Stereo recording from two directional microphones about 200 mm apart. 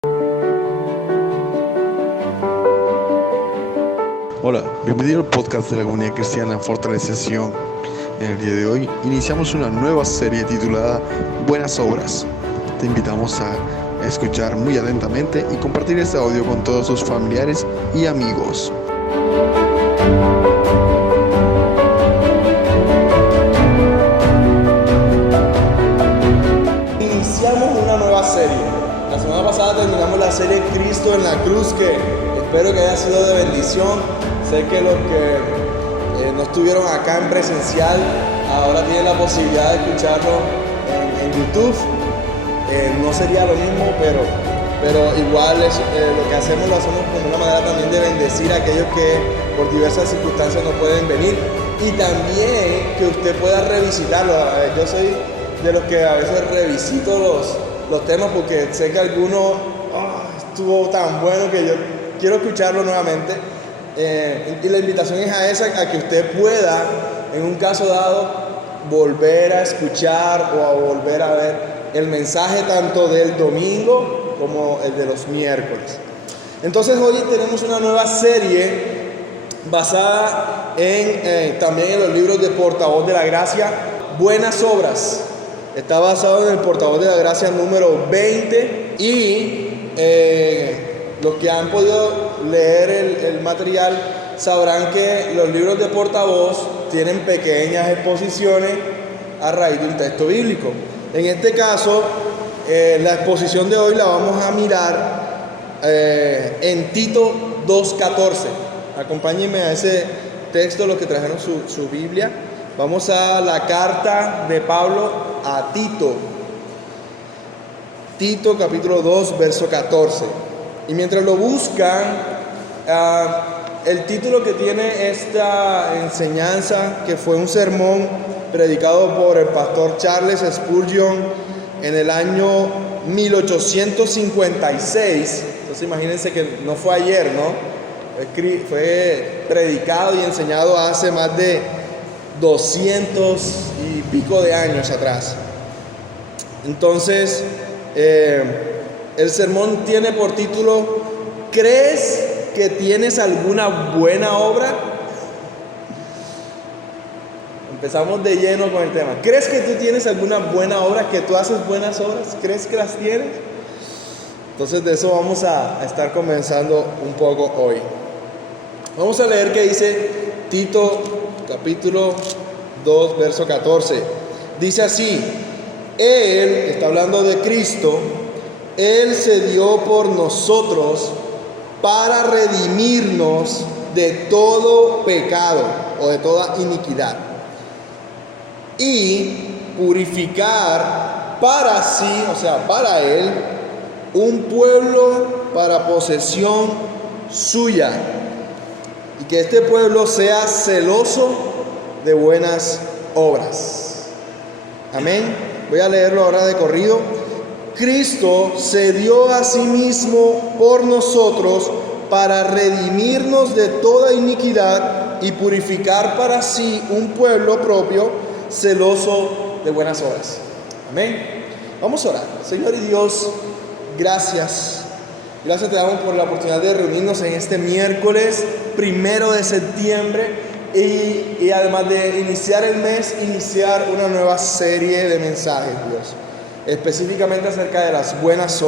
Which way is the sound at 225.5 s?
20° right (ahead or behind).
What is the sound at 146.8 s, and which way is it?
A man's voice, 20° right (ahead or behind).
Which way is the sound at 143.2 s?
15° right (ahead or behind).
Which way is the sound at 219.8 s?
20° right (ahead or behind).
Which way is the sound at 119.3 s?
15° right (ahead or behind).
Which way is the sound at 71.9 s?
20° right (ahead or behind).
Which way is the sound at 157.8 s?
15° right (ahead or behind).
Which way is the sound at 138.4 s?
15° right (ahead or behind).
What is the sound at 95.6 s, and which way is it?
A man's voice, 15° right (ahead or behind).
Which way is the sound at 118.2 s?
20° right (ahead or behind).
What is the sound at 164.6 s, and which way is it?
A man's voice, 25° right (ahead or behind).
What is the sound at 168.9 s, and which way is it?
Speech, 20° right (ahead or behind).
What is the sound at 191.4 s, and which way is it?
Speech, 30° right (ahead or behind).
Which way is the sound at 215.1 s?
20° right (ahead or behind).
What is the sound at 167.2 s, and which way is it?
Speech, 25° right (ahead or behind).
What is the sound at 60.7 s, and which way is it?
A man's voice, 20° right (ahead or behind).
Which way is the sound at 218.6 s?
20° right (ahead or behind).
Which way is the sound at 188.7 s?
25° right (ahead or behind).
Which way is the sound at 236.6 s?
20° right (ahead or behind).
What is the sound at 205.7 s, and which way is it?
Speech, 20° right (ahead or behind).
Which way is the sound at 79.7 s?
20° right (ahead or behind).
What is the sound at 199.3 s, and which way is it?
A man's voice, 20° right (ahead or behind).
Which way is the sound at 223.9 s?
20° right (ahead or behind).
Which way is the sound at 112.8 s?
20° right (ahead or behind).